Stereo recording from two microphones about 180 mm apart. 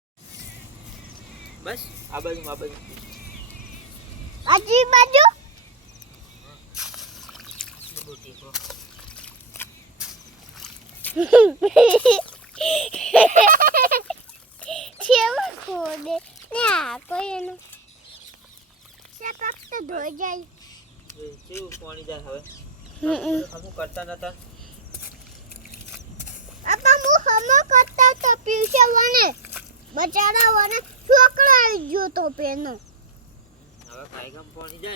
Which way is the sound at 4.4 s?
30° right (ahead or behind).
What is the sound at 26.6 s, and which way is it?
A child's voice, 45° right (ahead or behind).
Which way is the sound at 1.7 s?
Centre (ahead or behind).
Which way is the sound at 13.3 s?
50° right (ahead or behind).